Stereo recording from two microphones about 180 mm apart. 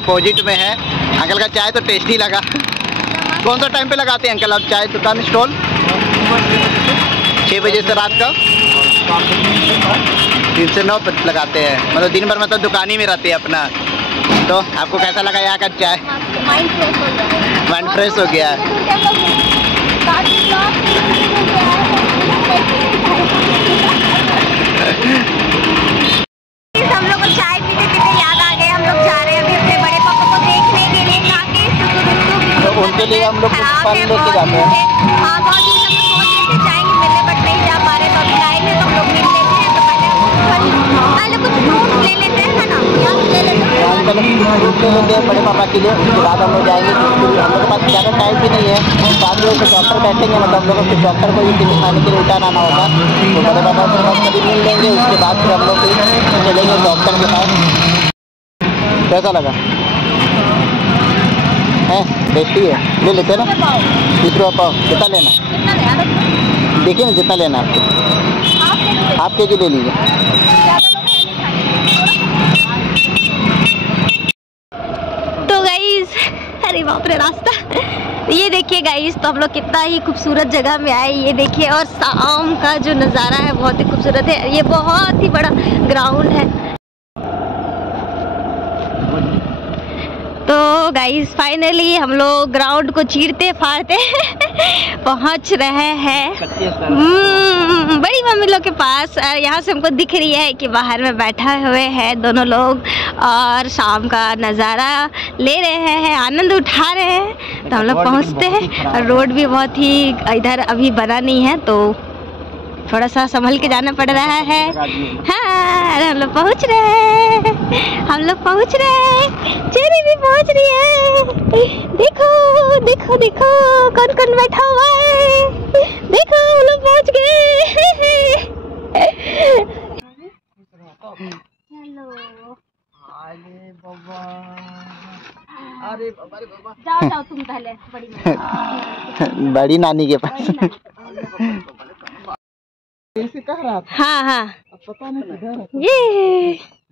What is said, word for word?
Opposite में है। Uncle का चाय तो टेस्टी लगा। कौन सा टाइम पे लगाते हैं अंकल आप चाय दुकान स्टॉल? छः बजे से रात का तीन से नौ लगाते हैं, मतलब दिन भर मतलब दुकान ही में रहते हैं अपना। तो आपको कैसा लगा यहाँ का चाय? माइंड फ्रेश हो गया। हम लोग को चाय पीते पीते याद आ गए, हम लोग जा रहे हैं अभी अपने बड़े पापा को देखने के लिए, ताकि तो उनके लिए हम लोग फल लेके जाते हैं। हाँ, बहुत दिन से हम सोच रहे थे जाएंगे मिलने, बट नहीं जा पा रहे, तो अभी आएंगे तो हम लोग मिल लेते हैं। तो पहले पहले कुछ फ्रूट ले लेते हैं, है ना, यहाँ ले लेते हैं, फ्रूट ले लेते हैं बड़े पापा के लिए। उसके बाद हम लोग जाएंगे, हम लोग के पास ज़्यादा टाइम भी नहीं है। पाँच बजे से डॉक्टर बैठेंगे, मतलब हम लोग को फिर डॉक्टर को भी दिखाने के लिए उठाना आना होगा। तो बड़े पापा से हम कभी मिल लेंगे, उसके बाद फिर हम लोग चलेंगे डॉक्टर के पास। कैसा लगा है? टेस्टी है, ले लेते हैं ना। बीस रुपये पाव। कितना लेना देखिए ना, जितना लेना आपको, आप के जी ले लीजिए। तो गाइस, अरे बाप रे रास्ता, ये देखिए गाइस, तो हम लोग कितना ही खूबसूरत जगह में आए, ये देखिए। और शाम का जो नज़ारा है बहुत ही खूबसूरत है। ये बहुत ही बड़ा ग्राउंड है। तो गाइस फाइनली हम लोग ग्राउंड को चीरते फाड़ते पहुंच रहे हैं बड़ी मम्मी लोग के पास। यहाँ से हमको दिख रही है कि बाहर में बैठा हुए हैं दोनों लोग और शाम का नज़ारा ले रहे हैं, आनंद उठा रहे हैं। तो हम लोग पहुँचते हैं, और रोड भी बहुत ही इधर अभी बना नहीं है, तो थोड़ा सा संभल के जाना पड़ रहा है। हाँ, हम लोग पहुँच रहे हैं, हम लोग पहुँच रहे हैं। चेरी भी पहुँच रही है। देखो देखो देखो कौन कौन बैठा हुआ है। देखो हम लोग पहुँच गए। हेलो। अरे बाबा, अरे बाबा, अरे बाबा। जाओ जाओ तुम पहले बड़ी बड़ी नानी के पास। ऐसे कह रहा था। हाँ हाँ, पता नहीं किधर है ये।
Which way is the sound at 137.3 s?
Centre (ahead or behind).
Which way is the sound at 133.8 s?
15° right (ahead or behind).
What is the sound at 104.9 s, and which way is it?
Speech, centre (ahead or behind).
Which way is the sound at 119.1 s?
30° right (ahead or behind).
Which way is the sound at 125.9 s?
25° right (ahead or behind).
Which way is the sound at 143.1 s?
Centre (ahead or behind).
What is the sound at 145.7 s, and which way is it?
Speech, centre (ahead or behind).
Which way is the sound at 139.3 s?
Centre (ahead or behind).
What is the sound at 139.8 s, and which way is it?
Chicken, centre (ahead or behind).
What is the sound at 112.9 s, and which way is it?
Speech, centre (ahead or behind).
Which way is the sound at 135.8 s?
25° right (ahead or behind).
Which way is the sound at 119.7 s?
10° right (ahead or behind).